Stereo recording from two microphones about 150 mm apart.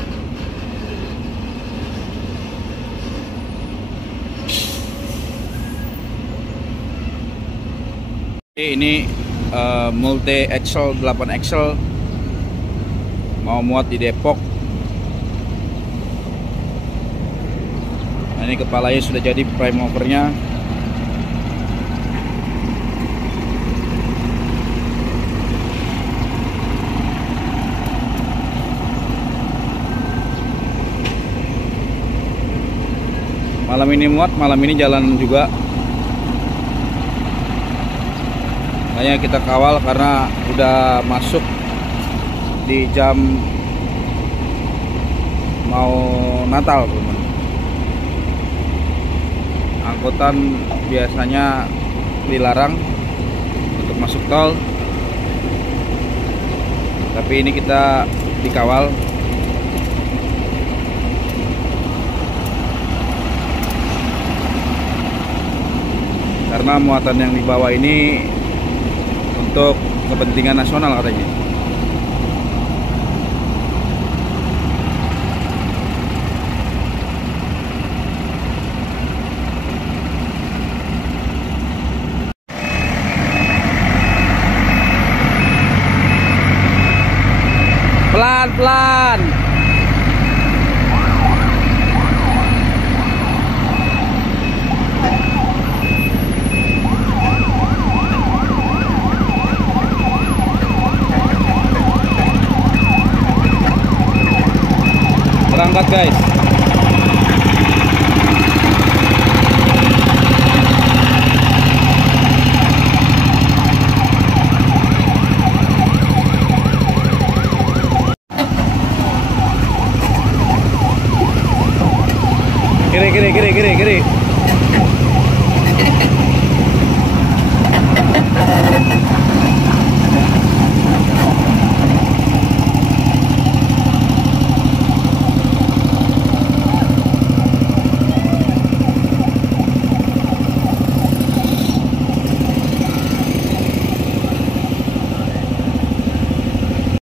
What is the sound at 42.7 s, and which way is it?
Speech, 20° right (ahead or behind).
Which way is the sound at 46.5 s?
15° right (ahead or behind).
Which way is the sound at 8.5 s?
Centre (ahead or behind).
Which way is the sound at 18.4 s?
Centre (ahead or behind).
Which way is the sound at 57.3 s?
10° right (ahead or behind).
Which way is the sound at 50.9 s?
10° right (ahead or behind).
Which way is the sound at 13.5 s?
Centre (ahead or behind).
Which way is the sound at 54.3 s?
10° right (ahead or behind).